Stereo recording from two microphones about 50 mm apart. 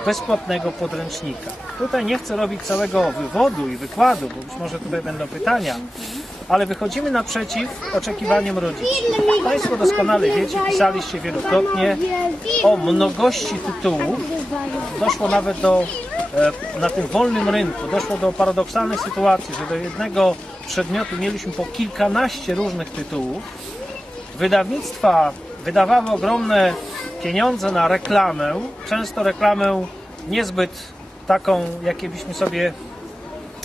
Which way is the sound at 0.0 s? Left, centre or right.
Centre.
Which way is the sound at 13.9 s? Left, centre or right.
Left.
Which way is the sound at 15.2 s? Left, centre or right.
Centre.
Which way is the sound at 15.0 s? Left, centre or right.
Centre.